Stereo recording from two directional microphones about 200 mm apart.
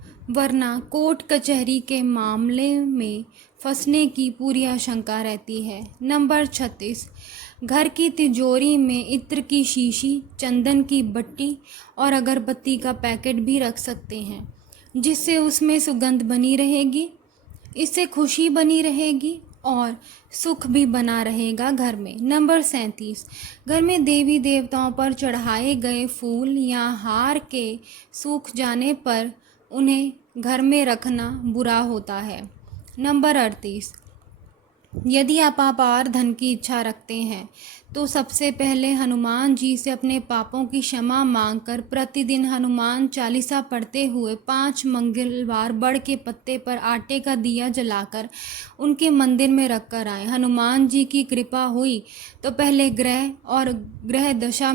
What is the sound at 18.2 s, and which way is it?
Speech, 45° right (ahead or behind).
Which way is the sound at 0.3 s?
50° right (ahead or behind).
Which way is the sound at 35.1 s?
50° right (ahead or behind).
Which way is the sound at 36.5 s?
50° right (ahead or behind).